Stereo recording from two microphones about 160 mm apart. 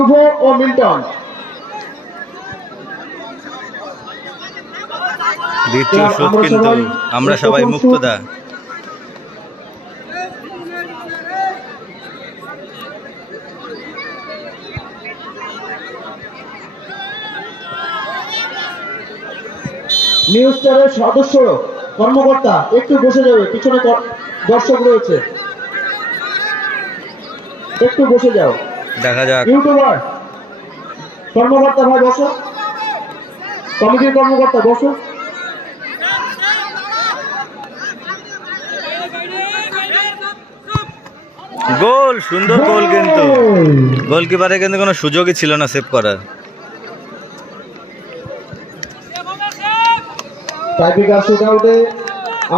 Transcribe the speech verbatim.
ও Milton দ্বিতীয় shot কিন্তু আমরা সবাই মুক্তদা। নিউজ স্টারের সদস্য কর্মকর্তা একটু বসে যাবে, পিছনে দর্শক রয়েছে, একটু বসে যাও। দেখা যাক ইউটিউবার কর্মকর্তা ভাই বসো, কমিটির কর্মকর্তা বসো। গোল, সুন্দর গোল, কিন্তু গোলকিপারে কিন্তু কোনো সুযোগই ছিল না সেভ করার। টাইপিকাল শুট আউটে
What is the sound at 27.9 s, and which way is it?
Speech, 30° left (ahead or behind).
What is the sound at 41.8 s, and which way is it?
A man's voice, 10° left (ahead or behind).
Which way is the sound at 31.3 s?
35° left (ahead or behind).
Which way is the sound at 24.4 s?
20° left (ahead or behind).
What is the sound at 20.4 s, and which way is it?
Speech, 15° left (ahead or behind).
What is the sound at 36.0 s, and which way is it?
Chatter, 30° right (ahead or behind).